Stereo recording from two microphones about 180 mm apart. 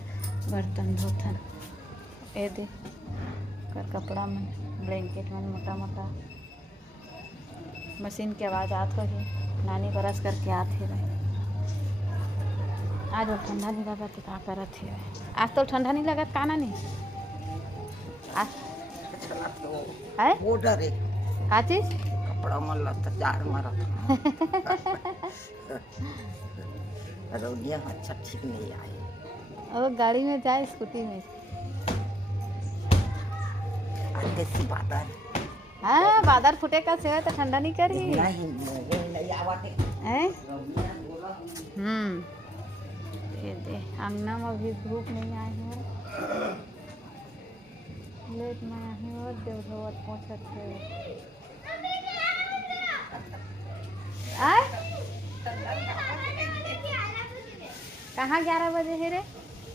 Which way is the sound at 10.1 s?
10° right (ahead or behind).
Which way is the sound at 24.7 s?
20° right (ahead or behind).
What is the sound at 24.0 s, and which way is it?
A woman's voice, 20° right (ahead or behind).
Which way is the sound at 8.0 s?
Centre (ahead or behind).